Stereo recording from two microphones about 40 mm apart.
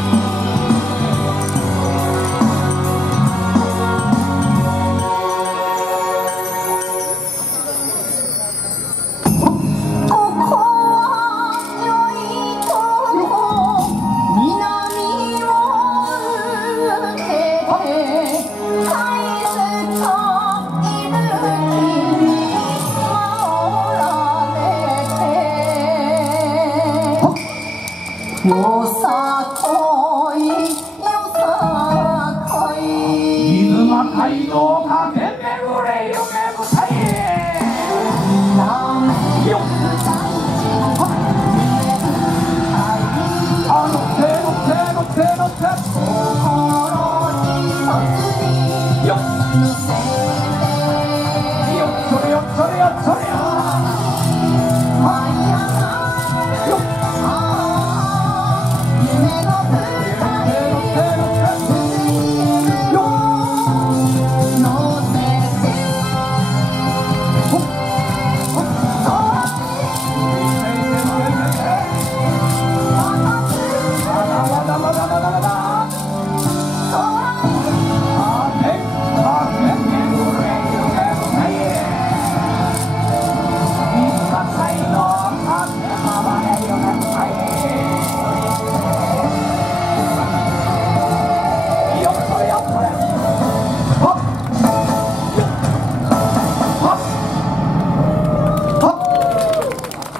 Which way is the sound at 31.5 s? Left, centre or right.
Centre.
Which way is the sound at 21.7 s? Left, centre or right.
Right.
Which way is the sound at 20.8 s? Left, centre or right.
Centre.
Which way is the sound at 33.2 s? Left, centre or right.
Centre.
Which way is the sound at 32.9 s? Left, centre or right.
Left.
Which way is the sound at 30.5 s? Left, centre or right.
Centre.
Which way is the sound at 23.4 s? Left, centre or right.
Centre.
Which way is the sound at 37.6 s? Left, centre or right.
Centre.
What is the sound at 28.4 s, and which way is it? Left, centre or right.
Music, centre.